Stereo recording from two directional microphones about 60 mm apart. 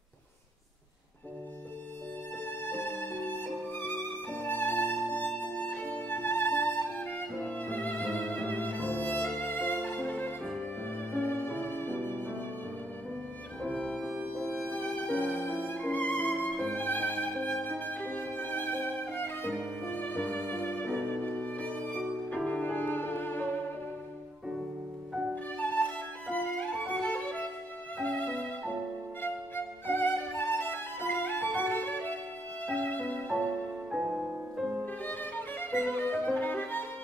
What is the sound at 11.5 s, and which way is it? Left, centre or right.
Violin, left.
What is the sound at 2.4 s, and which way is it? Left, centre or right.
Music, left.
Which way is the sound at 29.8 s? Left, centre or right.
Left.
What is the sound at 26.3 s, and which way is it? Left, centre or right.
Violin, left.